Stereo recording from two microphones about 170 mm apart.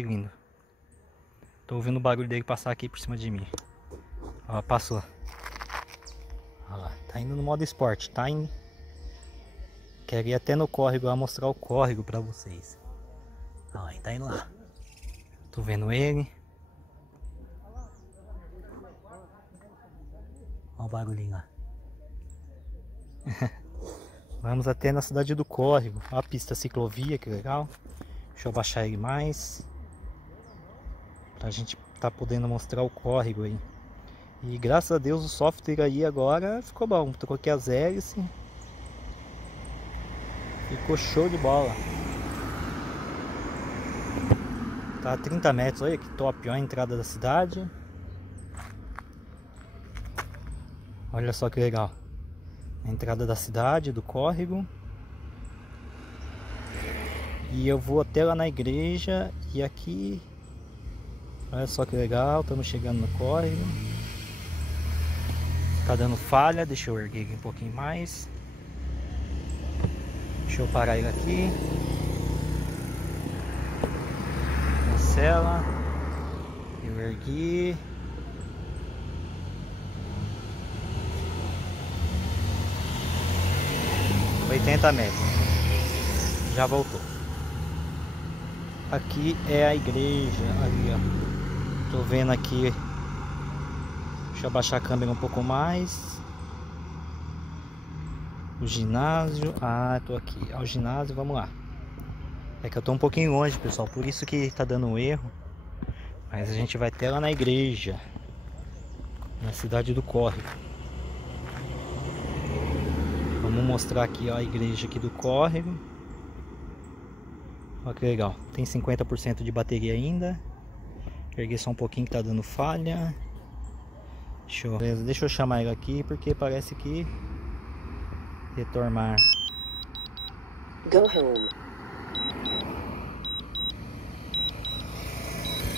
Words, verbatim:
Vindo. Tô ouvindo o barulho dele passar aqui por cima de mim. Ó, passou. Ó lá, tá indo no modo esporte, tá indo. Quero ir até no córrego lá mostrar o córrego pra vocês. Ó, ele tá indo lá. Tô vendo ele. Ó o barulhinho lá. Vamos até na cidade do córrego. Ó a pista ciclovia, que legal. Deixa eu baixar ele mais. Pra gente tá podendo mostrar o córrego aí. E graças a Deus o software aí agora ficou bom. Troquei as hélices. Ficou show de bola. Tá a trinta metros, olha que top, ó a entrada da cidade. Olha só que legal. A entrada da cidade, do córrego. E eu vou até lá na igreja. E aqui, olha só que legal, estamos chegando no córrego. Tá dando falha, deixa eu erguer aqui um pouquinho mais. Deixa eu parar ele aqui. Cancela. Eu ergui. oitenta metros. Já voltou. Aqui é a igreja. Ali, ó. Tô vendo aqui. Deixa eu abaixar a câmera um pouco mais. O ginásio. Ah, tô aqui. Ó, o ginásio, vamos lá. É que eu tô um pouquinho longe, pessoal. Por isso que tá dando um erro. Mas a gente vai até lá na igreja. Na cidade do córrego. Vamos mostrar aqui, ó, a igreja aqui do córrego. Olha que legal. Tem cinquenta por cento de bateria ainda. Peguei só um pouquinho que tá dando falha. Deixa eu, deixa eu chamar ele aqui porque parece que retornar. Go home.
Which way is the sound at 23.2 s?
Centre (ahead or behind).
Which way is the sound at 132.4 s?
35° left (ahead or behind).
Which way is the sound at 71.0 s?
50° left (ahead or behind).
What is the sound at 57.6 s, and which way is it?
Speech, 5° left (ahead or behind).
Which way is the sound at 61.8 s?
5° left (ahead or behind).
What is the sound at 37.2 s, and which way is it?
Speech, centre (ahead or behind).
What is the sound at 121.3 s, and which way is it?
Speech, centre (ahead or behind).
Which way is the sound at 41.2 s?
50° left (ahead or behind).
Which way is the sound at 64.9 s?
50° right (ahead or behind).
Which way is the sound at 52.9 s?
Centre (ahead or behind).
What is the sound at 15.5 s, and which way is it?
Speech, 5° right (ahead or behind).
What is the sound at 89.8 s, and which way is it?
Speech, 50° left (ahead or behind).